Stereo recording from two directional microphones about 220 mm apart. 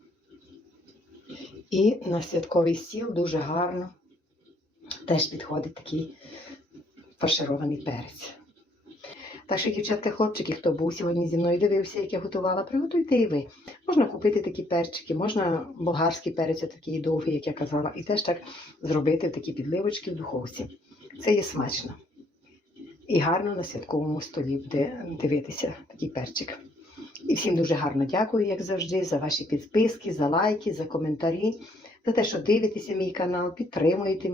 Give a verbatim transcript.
І на святковий стіл дуже гарно теж підходить такий фарширований перець. Так що, дівчатка, хлопчики, хто був сьогодні зі мною, дивився, як я готувала, приготуйте і ви. Можна купити такі перчики, можна болгарський перець, такий довгий, як я казала, і теж так зробити в такі підливочки в духовці. Це є смачно. І гарно на святковому столі буде дивитися такий перчик. І всім дуже гарно дякую, як завжди, за ваші підписки, за лайки, за коментарі, за те, що дивитеся мій канал, підтримуєте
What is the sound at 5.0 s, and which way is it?
Speech, 25° left (ahead or behind).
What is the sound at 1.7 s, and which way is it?
Speech, centre (ahead or behind).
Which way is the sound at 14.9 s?
20° left (ahead or behind).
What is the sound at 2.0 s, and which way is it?
Speech, 20° left (ahead or behind).